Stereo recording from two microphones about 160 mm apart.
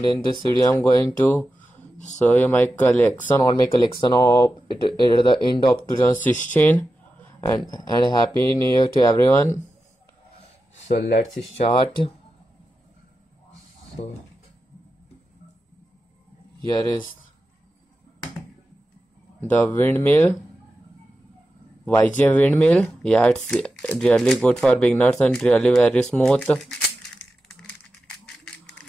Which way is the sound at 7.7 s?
25° left (ahead or behind).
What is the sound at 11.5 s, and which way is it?
Speech, 35° left (ahead or behind).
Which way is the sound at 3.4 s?
25° left (ahead or behind).